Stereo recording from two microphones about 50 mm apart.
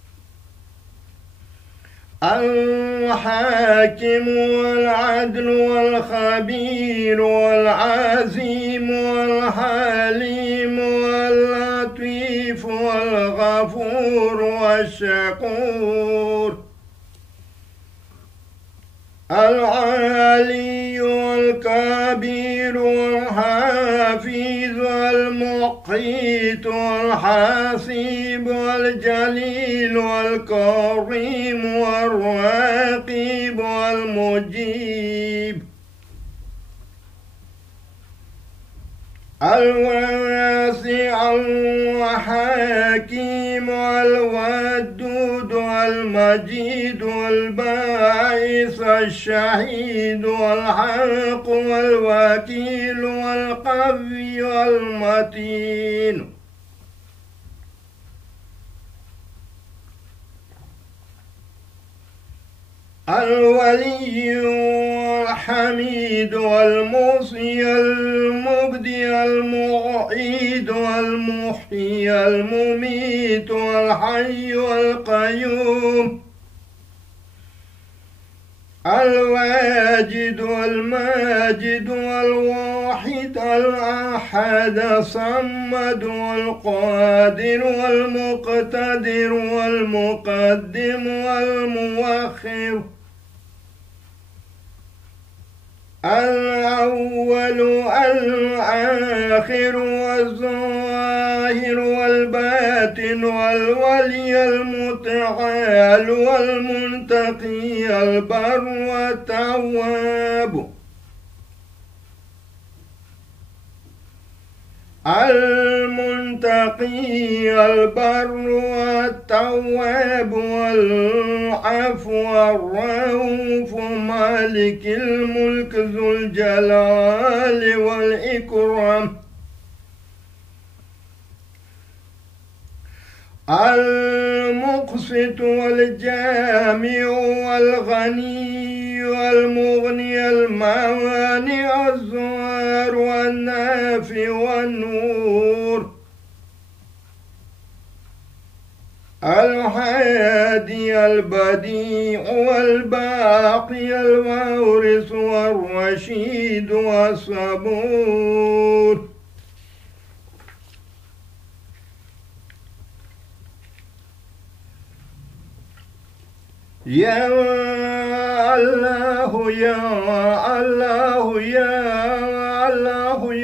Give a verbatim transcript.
الحاكم والعدل والخبير والعظيم والحليم واللطيف والغفور والشكور، العلي والكبير والحفيظ والمقيت والحسيب والجليل والكريم والرقيب والمجيب، الواسع الحكيم والودود والمجيد والباعث الشهيد والحق والوكيل والقوي والمتين، الولي والحميد والمحيي المبدئ المعيد والمحيي المميت والحي والقيوم، الواجد والماجد والواحد الأحد الصمد والقادر والمقتدر والمقدم والمؤخر، الأول والآخر والظاهر والباطن والولي المتعال والمنتقي البر والتواب، المنتقي البر والتواب والعفو الرؤوف مالك الملك ذو الجلال والإكرام، المقسط والجامع والغني والمغني الموانع الزوار والنافع والنور، الهادي البديع والباقي الوارث والرشيد والصبور، يا الله يا الله يا الله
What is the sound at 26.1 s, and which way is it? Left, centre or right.
Mantra, centre.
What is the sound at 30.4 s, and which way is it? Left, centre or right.
Music, centre.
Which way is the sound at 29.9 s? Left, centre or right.
Centre.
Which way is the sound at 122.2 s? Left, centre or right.
Centre.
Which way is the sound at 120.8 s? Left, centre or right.
Centre.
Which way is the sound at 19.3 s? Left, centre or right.
Centre.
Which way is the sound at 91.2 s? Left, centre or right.
Centre.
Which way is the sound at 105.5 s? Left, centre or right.
Centre.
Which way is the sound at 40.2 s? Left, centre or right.
Right.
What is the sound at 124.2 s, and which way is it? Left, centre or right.
Carnatic music, centre.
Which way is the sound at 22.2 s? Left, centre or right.
Centre.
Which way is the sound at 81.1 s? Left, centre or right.
Centre.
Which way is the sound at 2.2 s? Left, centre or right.
Centre.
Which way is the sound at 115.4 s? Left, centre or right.
Centre.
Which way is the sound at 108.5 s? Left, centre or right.
Left.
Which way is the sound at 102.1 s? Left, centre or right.
Centre.